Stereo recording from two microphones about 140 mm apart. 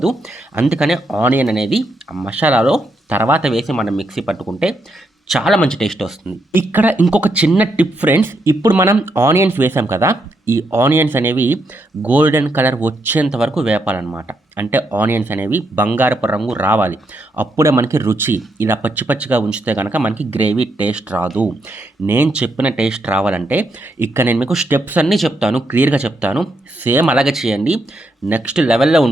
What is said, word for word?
అందుకనే ఆనియన్ అనేది ఆ మసాలాలో తర్వాత వేసి మనం మిక్సీ పట్టుకుంటే చాలా మంచి టేస్ట్ వస్తుంది. ఇక్కడ ఇంకొక చిన్న టిప్ ఫ్రెండ్స్, ఇప్పుడు మనం ఆనియన్స్ వేసాం కదా, ఈ ఆనియన్స్ అనేవి గోల్డెన్ కలర్ వచ్చేంత వరకు వేపాలన్నమాట. అంటే ఆనియన్స్ అనేవి బంగారపు రంగు రావాలి, అప్పుడే మనకి రుచి. ఇలా పచ్చి పచ్చిగా ఉంచితే కనుక మనకి గ్రేవీ టేస్ట్ రాదు. నేను చెప్పిన టేస్ట్ రావాలంటే ఇక్కడ నేను మీకు స్టెప్స్ అన్నీ చెప్తాను, క్లియర్గా చెప్తాను, సేమ్ అలాగే చేయండి, నెక్స్ట్ లెవెల్లో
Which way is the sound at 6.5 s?
15° right (ahead or behind).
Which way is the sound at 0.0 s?
Centre (ahead or behind).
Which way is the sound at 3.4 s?
Centre (ahead or behind).